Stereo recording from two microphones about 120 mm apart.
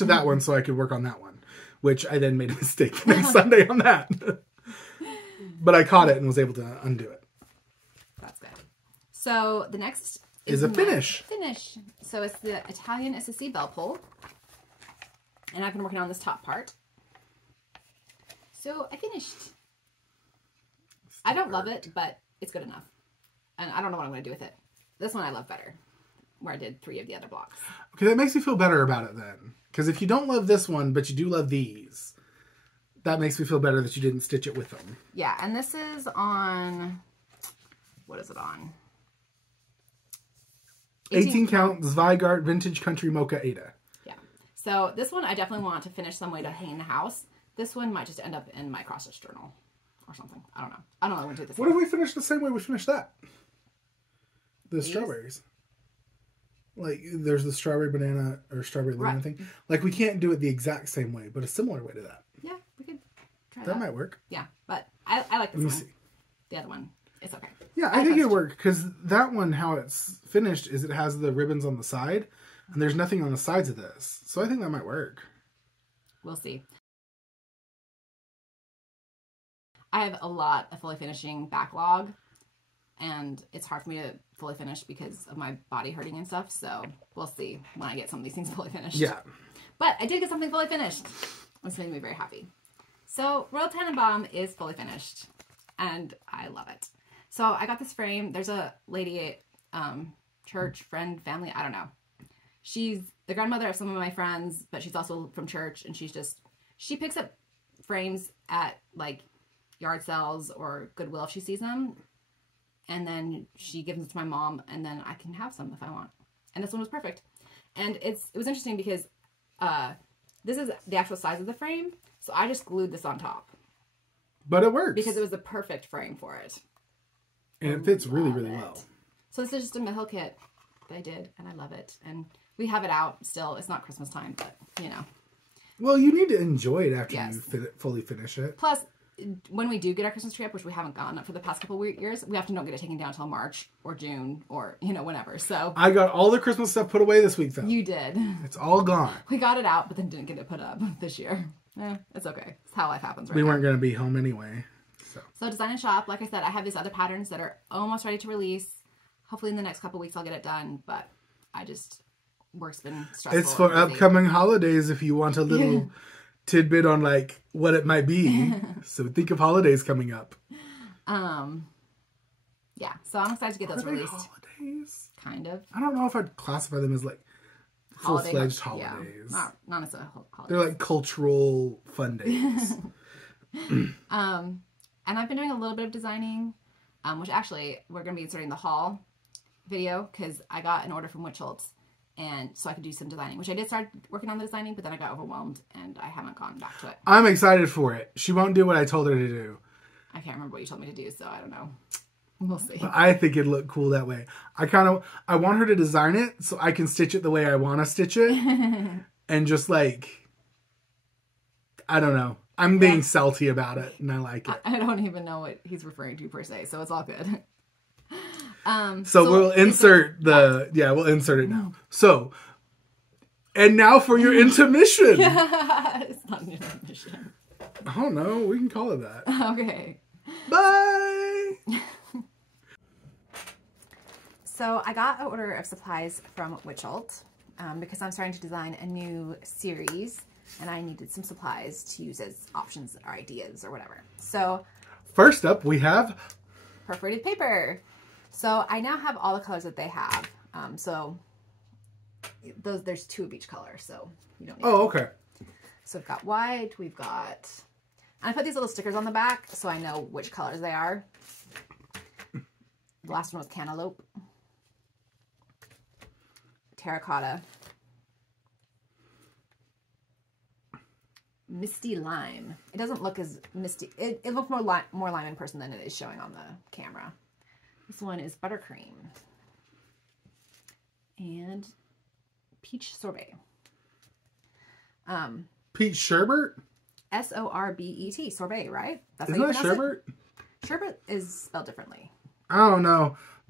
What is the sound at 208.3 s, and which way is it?
Speech, 40° left (ahead or behind).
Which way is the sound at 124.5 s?
10° right (ahead or behind).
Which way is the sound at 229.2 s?
40° left (ahead or behind).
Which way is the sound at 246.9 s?
30° left (ahead or behind).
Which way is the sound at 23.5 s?
45° left (ahead or behind).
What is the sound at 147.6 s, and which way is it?
Speech, 35° left (ahead or behind).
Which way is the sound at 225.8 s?
50° left (ahead or behind).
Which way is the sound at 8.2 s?
40° left (ahead or behind).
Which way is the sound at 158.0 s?
45° left (ahead or behind).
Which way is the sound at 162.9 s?
5° right (ahead or behind).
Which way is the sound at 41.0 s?
10° right (ahead or behind).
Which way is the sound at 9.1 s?
45° left (ahead or behind).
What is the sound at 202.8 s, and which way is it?
Speech, 10° right (ahead or behind).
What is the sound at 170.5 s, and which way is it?
Gasp, 40° left (ahead or behind).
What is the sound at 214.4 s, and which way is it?
Speech, 40° left (ahead or behind).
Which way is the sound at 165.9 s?
5° right (ahead or behind).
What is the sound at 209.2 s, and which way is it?
Speech, 5° right (ahead or behind).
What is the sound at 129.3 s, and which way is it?
Speech, 45° left (ahead or behind).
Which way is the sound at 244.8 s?
15° right (ahead or behind).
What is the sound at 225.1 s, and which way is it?
A woman's voice, 45° left (ahead or behind).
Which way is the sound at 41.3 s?
15° right (ahead or behind).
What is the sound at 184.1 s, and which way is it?
A woman's voice, 35° left (ahead or behind).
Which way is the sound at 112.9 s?
40° left (ahead or behind).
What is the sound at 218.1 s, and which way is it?
Gasp, 40° left (ahead or behind).